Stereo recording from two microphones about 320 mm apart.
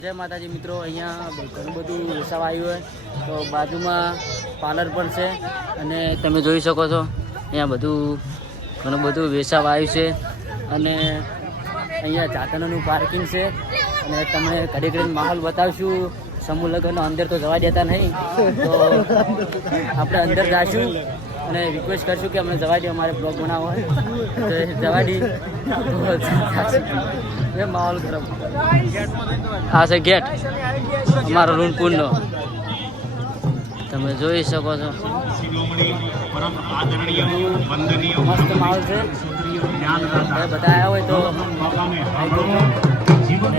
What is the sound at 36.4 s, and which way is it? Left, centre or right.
Speech, centre.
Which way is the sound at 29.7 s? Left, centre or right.
Centre.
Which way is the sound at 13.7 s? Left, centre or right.
Right.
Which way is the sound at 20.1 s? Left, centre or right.
Centre.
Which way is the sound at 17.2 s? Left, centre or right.
Centre.